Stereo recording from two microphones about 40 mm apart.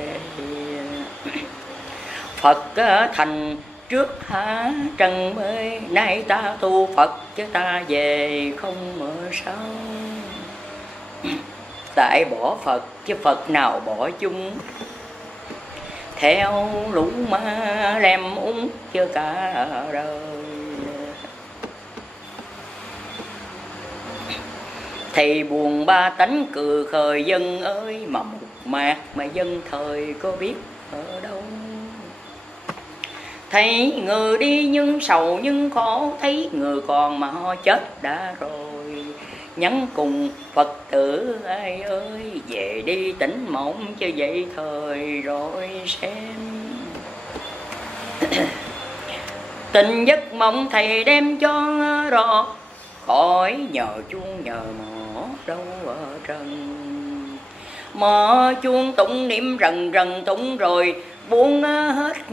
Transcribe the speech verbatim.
Phật thành trước há trần mê, nay ta tu Phật chứ ta về không mở sao. Tại bỏ Phật chứ Phật nào bỏ chung, theo lũ ma lem úng chưa cả đời. Thì buồn ba tánh cừ khời dân ơi, mà một mạc mà dân thời có biết ở đâu. Thấy người đi nhưng sầu nhưng khổ, thấy người còn mà họ chết đã rồi. Nhắn cùng Phật tử ai ơi, về đi tỉnh mộng cho vậy thời rồi xem. Tình giấc mộng thầy đem cho rõ, khỏi nhờ chuông nhờ mỏ đâu ở trần. Mỏ chuông tụng niệm rần rần tụng rồi buông hết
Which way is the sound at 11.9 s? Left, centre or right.
Centre.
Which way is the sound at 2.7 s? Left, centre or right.
Centre.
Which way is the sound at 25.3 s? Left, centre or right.
Centre.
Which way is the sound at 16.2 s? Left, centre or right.
Centre.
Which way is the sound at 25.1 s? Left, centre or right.
Centre.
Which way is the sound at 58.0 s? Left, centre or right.
Centre.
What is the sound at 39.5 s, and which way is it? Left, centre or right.
Speech, centre.